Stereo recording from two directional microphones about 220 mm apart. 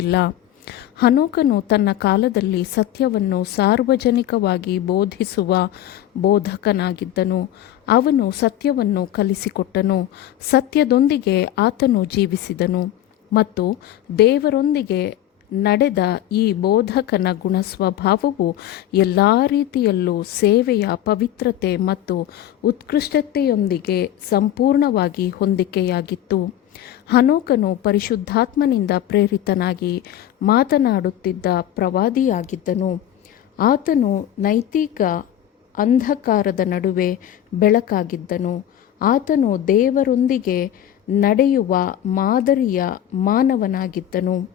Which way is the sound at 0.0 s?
50° left (ahead or behind).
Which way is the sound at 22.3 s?
45° left (ahead or behind).